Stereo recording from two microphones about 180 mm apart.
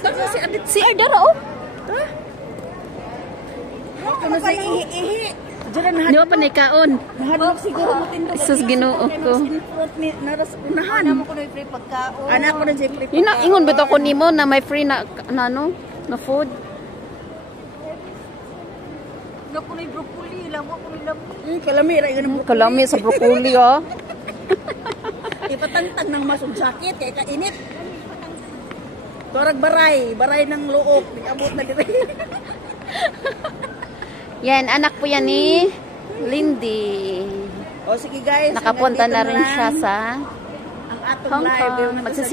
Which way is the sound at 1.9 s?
80° right.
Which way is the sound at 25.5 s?
70° right (ahead or behind).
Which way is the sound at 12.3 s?
75° right (ahead or behind).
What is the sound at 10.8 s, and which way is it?
Speech, 70° right (ahead or behind).